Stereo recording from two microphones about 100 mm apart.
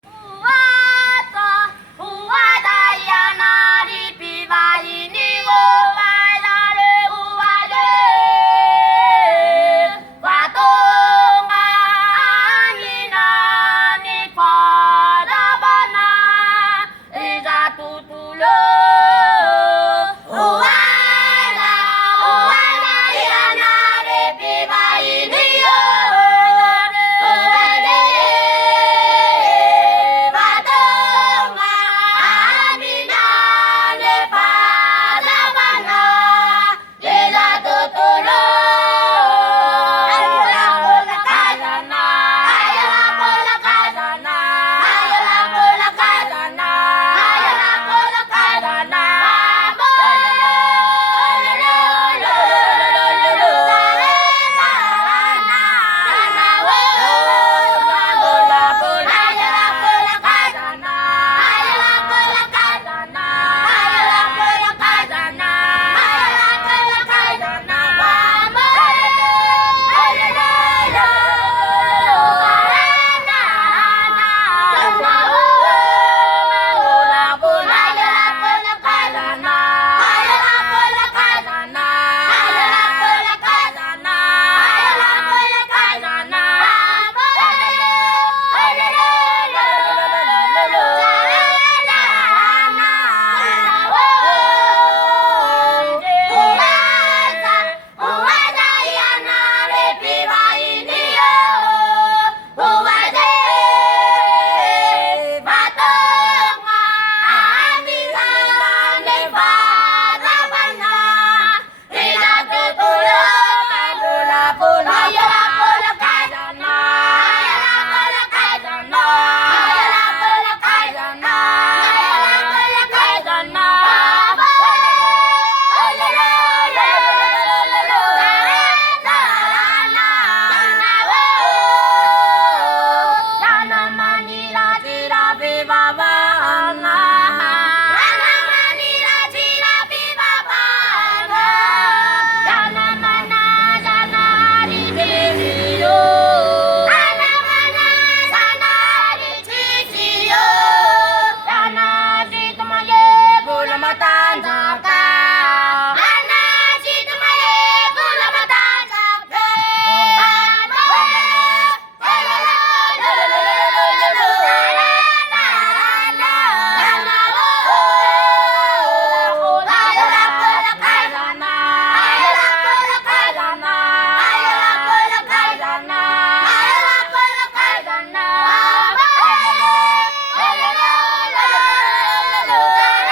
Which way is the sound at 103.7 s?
25° right (ahead or behind).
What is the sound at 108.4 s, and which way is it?
Child singing, 35° right (ahead or behind).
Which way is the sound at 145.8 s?
5° right (ahead or behind).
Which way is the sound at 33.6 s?
Centre (ahead or behind).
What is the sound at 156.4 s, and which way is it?
Child singing, 20° left (ahead or behind).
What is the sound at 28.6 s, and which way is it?
Music, 20° right (ahead or behind).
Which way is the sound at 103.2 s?
20° right (ahead or behind).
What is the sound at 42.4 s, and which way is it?
Child singing, 10° left (ahead or behind).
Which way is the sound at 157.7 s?
Centre (ahead or behind).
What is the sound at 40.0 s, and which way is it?
A capella, 10° left (ahead or behind).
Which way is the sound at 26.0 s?
15° right (ahead or behind).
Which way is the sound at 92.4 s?
25° left (ahead or behind).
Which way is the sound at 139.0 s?
20° left (ahead or behind).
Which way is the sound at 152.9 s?
15° right (ahead or behind).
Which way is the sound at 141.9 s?
5° left (ahead or behind).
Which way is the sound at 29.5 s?
30° left (ahead or behind).